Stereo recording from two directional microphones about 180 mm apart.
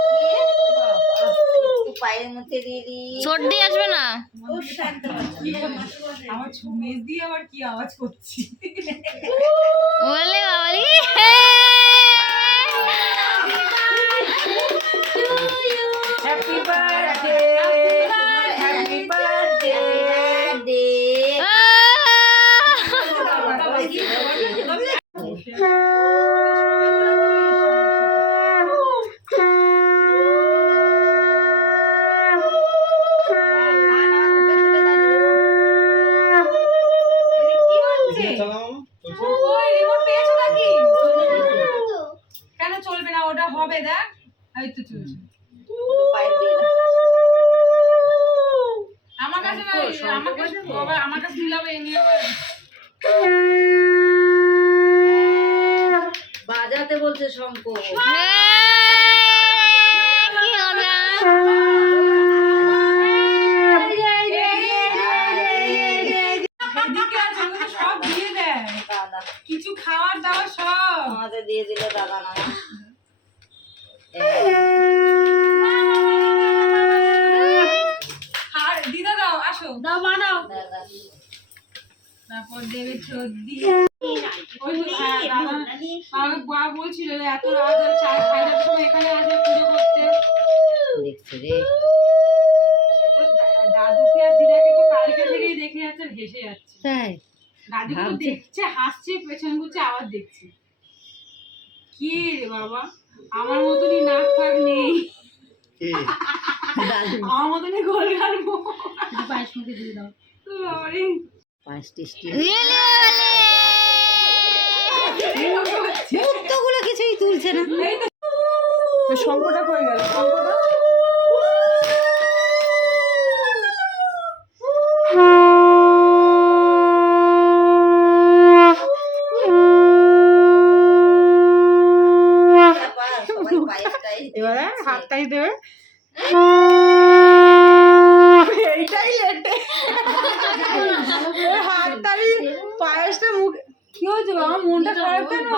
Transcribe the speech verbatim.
পায়ের মধ্যে দিয়ে দিই, সর্দি আসবে না। আমার ছুমেজ দিয়ে আবার কি আওয়াজ করছি বলে বাবালি। হ্যাপি বার্থডে হ্যাপি বার্থডে কেন চলবে না? ওটা হবে দেখ, এই তো চলছে। আমার কাছে না, আমার কাছে আমার কাছে মিলাবে এনে বাজাতে বলছে শঙ্খ। কিছু খাওয়ার দাওয়ার সব আমাদের দিয়ে দিল দাদা না। আর দিদা দাও, আসো দাও বানাও। তারপর দেবে সর্দি। ওই দাদা বাবা বলছিল এত রাত চার সাড়ে সময় এখানে আসবে পুজো করতে। দেখছি রে দাদুকে আর দিদাকে তো কালকে থেকেই দেখে যাচ্ছে, হেসে যাচ্ছে। তাই দাদিকে দেখছে, হাসছে, পেছন ঘুরছে, আবার দেখছি। কি রে বাবা, আমার মতনই নাক ফাঁক নেই, আমার মতনই গোল গাল মুখ। পায়েস মুখে দিয়ে দাও তো বাবারে, পায়েস টেস্টি। মুক্তগুলো কিছুই তুলছে না। শঙ্কটা কই গেল? শঙ্কটা এবারে হাতটাই দেবে, এইটাই লেটে হাতটাই পায়েসটা মুখ। কি হয়েছে বাবা, মনটা খারাপ কেন?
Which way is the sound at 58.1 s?
5° right (ahead or behind).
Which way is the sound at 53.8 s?
30° left (ahead or behind).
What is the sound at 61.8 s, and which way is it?
Shofar, 30° left (ahead or behind).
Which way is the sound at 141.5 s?
20° right (ahead or behind).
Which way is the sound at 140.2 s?
20° left (ahead or behind).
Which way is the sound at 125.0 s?
5° left (ahead or behind).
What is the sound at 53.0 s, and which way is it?
Wind instrument, 30° left (ahead or behind).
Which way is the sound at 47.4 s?
5° left (ahead or behind).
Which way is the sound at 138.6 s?
15° right (ahead or behind).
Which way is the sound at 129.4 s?
5° right (ahead or behind).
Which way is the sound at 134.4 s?
10° right (ahead or behind).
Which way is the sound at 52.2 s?
30° left (ahead or behind).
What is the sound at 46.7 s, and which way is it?
Music, 10° right (ahead or behind).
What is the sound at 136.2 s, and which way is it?
Shofar, centre (ahead or behind).